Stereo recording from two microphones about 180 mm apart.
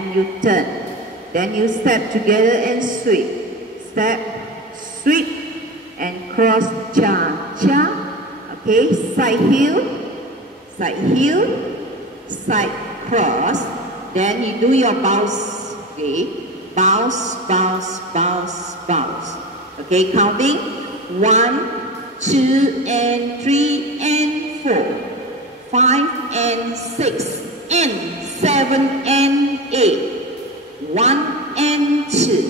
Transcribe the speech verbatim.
You turn. Then you step together and sweep. Step, sweep, and cross, cha, cha. Okay, side heel, side heel, side cross. Then you do your bounce. Okay, bounce, bounce, bounce, bounce. Okay, counting one, two, and three, and four, five, and six, and seven, and eight. One and two.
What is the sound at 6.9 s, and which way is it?
A man's voice, 50° right (ahead or behind).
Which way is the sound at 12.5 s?
45° right (ahead or behind).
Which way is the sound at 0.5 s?
50° right (ahead or behind).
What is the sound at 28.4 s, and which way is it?
Music, 40° right (ahead or behind).